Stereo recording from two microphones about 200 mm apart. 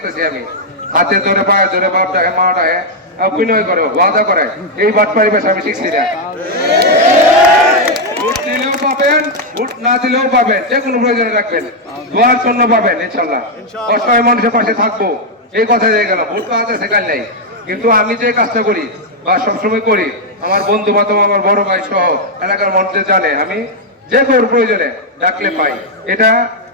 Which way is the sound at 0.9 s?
45° right (ahead or behind).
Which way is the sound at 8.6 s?
50° right (ahead or behind).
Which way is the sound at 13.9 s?
50° right (ahead or behind).